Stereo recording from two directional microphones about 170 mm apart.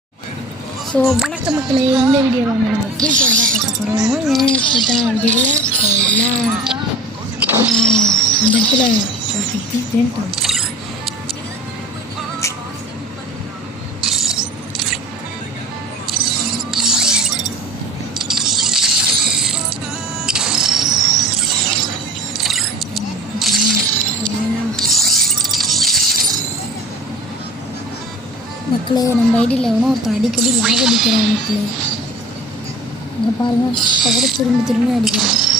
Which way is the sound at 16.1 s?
Centre (ahead or behind).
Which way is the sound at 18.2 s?
Centre (ahead or behind).